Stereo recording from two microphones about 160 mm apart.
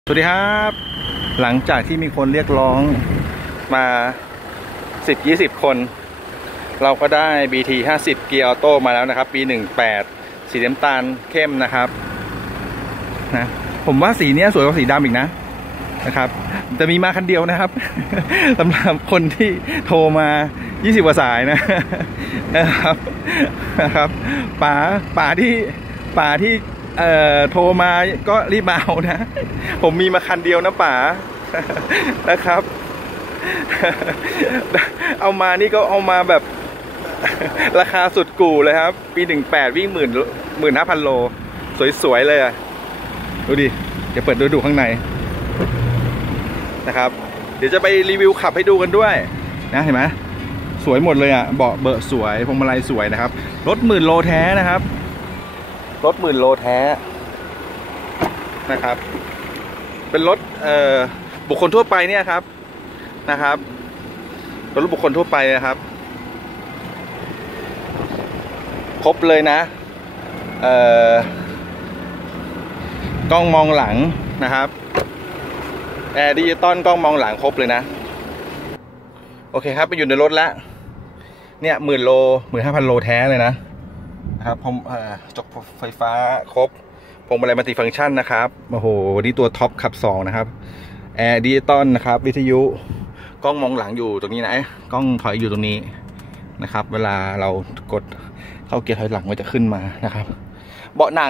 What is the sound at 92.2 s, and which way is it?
Speech, 15° right (ahead or behind).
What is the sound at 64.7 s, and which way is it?
Speech, 5° left (ahead or behind).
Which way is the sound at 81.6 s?
Centre (ahead or behind).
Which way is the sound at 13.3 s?
10° right (ahead or behind).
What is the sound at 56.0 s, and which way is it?
Speech, 20° left (ahead or behind).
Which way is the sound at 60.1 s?
10° right (ahead or behind).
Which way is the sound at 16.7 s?
5° right (ahead or behind).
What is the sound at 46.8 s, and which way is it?
Speech, 10° right (ahead or behind).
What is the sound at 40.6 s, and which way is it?
Speech, 5° right (ahead or behind).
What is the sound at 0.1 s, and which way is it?
A man's voice, centre (ahead or behind).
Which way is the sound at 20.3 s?
5° right (ahead or behind).